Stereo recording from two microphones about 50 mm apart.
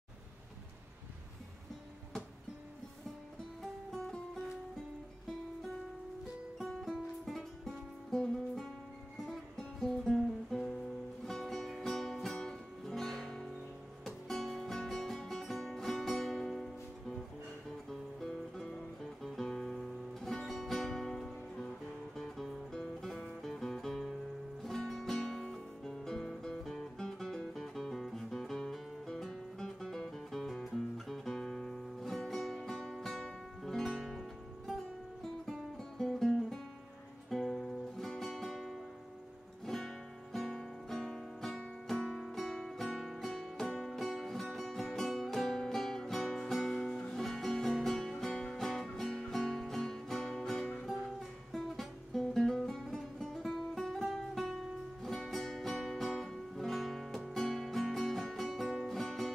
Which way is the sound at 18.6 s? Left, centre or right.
Centre.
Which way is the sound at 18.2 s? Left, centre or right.
Centre.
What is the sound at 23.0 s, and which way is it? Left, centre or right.
Music, centre.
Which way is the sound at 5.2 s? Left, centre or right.
Centre.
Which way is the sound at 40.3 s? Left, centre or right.
Centre.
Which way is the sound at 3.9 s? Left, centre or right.
Centre.